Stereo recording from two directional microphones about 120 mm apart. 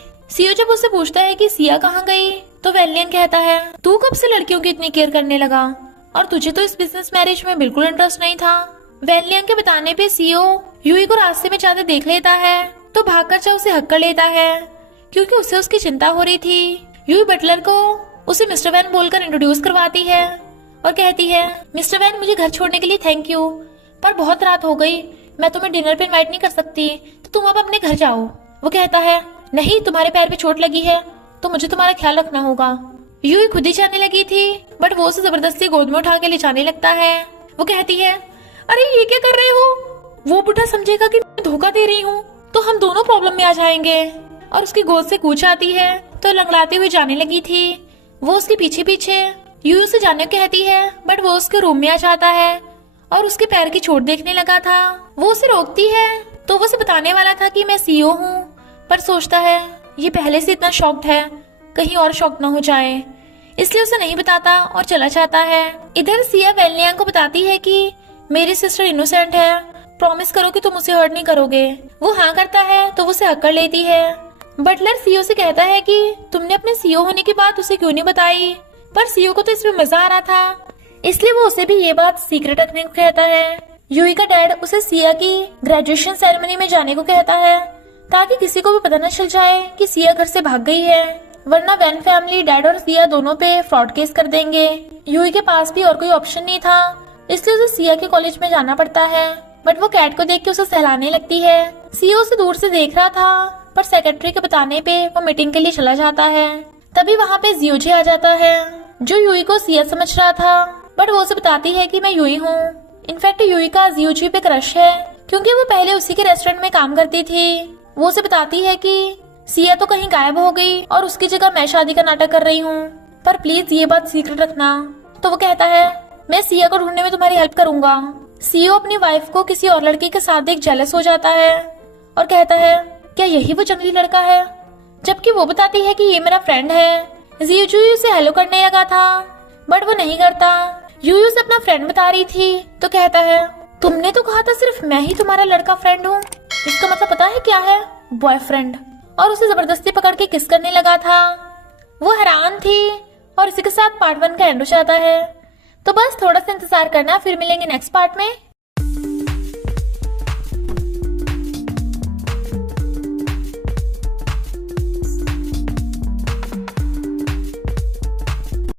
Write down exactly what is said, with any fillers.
सियो जब उससे पूछता है कि सिया कहाँ गई तो वेलियन कहता है तू कब से लड़कियों की इतनी केयर करने लगा और तुझे तो इस बिजनेस मैरिज में बिल्कुल इंटरेस्ट नहीं था। वेलियन के बताने पे सियो यूई को रास्ते में जाते देख लेता है तो भागकर जा उसे हक कर लेता है क्योंकि उसे उसकी चिंता हो रही थी। यूई बटलर को उसे मिस्टर वैन बोलकर इंट्रोड्यूस करवाती है और कहती है मिस्टर वैन मुझे घर छोड़ने के लिए थैंक यू, पर बहुत रात हो गई, मैं तुम्हें डिनर पे इनवाइट नहीं कर सकती, तो तुम अब अपने घर जाओ। वो कहता है नहीं, तुम्हारे पैर पे चोट लगी है तो मुझे तुम्हारा ख्याल रखना होगा। यूई खुद ही जाने लगी थी बट वो उसे जबरदस्ती गोद में उठा के ले जाने लगता है। वो कहती है अरे ये क्या कर रहे हो, वो बुढ़ा समझेगा कि मैं धोखा दे रही हूँ तो हम दोनों प्रॉब्लम में आ जाएंगे। और उसकी गोद से कूच आती है तो लंगड़ाते हुए जाने लगी थी। वो उसके पीछे पीछे यूई से जाने को कहती है बट वो उसके रूम में आ जाता है और उसके पैर की चोट देखने लगा था। वो उसे रोकती है तो वो उसे बताने वाला था कि मैं सीईओ हूँ, पर सोचता है ये पहले से इतना शॉक्ड है, कहीं और शॉक ना हो जाए, इसलिए उसे नहीं बताता और चला जाता है। इधर सिया वेलियांग को बताती है कि मेरी सिस्टर इनोसेंट है, प्रॉमिस करो कि तुम उसे हर्ट नहीं करोगे। वो हाँ करता है तो वो उसे हक कर लेती है। बटलर सीईओ से कहता है कि तुमने अपने सीईओ होने की बात उसे क्यों नहीं बताई, पर सीईओ को तो इसमें मजा आ रहा था, इसलिए वो उसे भी ये बात सीक्रेट रखने को कहता है। यूई का डैड उसे सिया की ग्रेजुएशन सेरेमनी में जाने को कहता है ताकि किसी को भी पता न चल जाए कि सिया घर से भाग गई है, वरना वैन फैमिली डैड और सिया दोनों पे फ्रॉड केस कर देंगे। यूई के पास भी और कोई ऑप्शन नहीं था, इसलिए उसे सिया के कॉलेज में जाना पड़ता है, बट वो कैट को देख के उसे सहलाने लगती है। सिया उसे दूर से देख रहा था पर सेक्रेटरी के बताने पे वो मीटिंग के लिए चला जाता है। तभी वहाँ पे जियोजे आ जाता है जो यूई को सिया समझ रहा था, बट वो उसे बताती है कि मैं यूई हूँ। इनफैक्ट यूई का जियोजी पे क्रश है क्योंकि वो पहले उसी के रेस्टोरेंट में काम करती थी। वो उसे बताती है कि सिया तो कहीं गायब हो गई और उसकी जगह मैं शादी का नाटक कर रही हूँ, पर प्लीज ये बात सीक्रेट रखना। तो वो कहता है मैं सिया को ढूंढने में तुम्हारी हेल्प करूंगा। सीईओ अपनी वाइफ को किसी और लड़के के साथ देख जेलस हो जाता है और कहता है क्या यही वो जंगली लड़का है, जबकि वो बताती है कि ये मेरा फ्रेंड है। जियोजी उसे हेलो करने लगा था बट वो नहीं करता। यूयू से अपना फ्रेंड बता रही थी तो कहता है तुमने तो कहा था सिर्फ मैं ही तुम्हारा लड़का फ्रेंड हूँ, इसका मतलब पता है क्या है, बॉयफ्रेंड। और उसे जबरदस्ती पकड़ के किस करने लगा था। वो हैरान थी और इसी के साथ पार्ट वन का एंड हो जाता है। तो बस थोड़ा सा इंतजार करना, फिर मिलेंगे नेक्स्ट पार्ट में।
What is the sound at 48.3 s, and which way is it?
A woman's voice, 75° right (ahead or behind).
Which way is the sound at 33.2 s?
90° right.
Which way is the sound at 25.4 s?
50° right (ahead or behind).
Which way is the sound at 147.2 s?
50° right (ahead or behind).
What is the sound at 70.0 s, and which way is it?
A woman's voice, 70° right (ahead or behind).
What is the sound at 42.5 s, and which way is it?
A woman's voice, 55° right (ahead or behind).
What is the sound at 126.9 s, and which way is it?
A woman's voice, 50° right (ahead or behind).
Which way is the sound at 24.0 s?
85° right.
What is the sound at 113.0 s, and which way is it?
A woman's voice, 45° right (ahead or behind).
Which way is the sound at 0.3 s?
60° right (ahead or behind).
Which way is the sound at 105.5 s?
50° right (ahead or behind).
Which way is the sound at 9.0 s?
90° right.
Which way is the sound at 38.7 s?
75° right (ahead or behind).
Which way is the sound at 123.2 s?
45° right (ahead or behind).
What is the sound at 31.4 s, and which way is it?
A woman's voice, 45° right (ahead or behind).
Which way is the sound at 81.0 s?
30° right (ahead or behind).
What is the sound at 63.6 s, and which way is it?
A woman's voice, 80° right.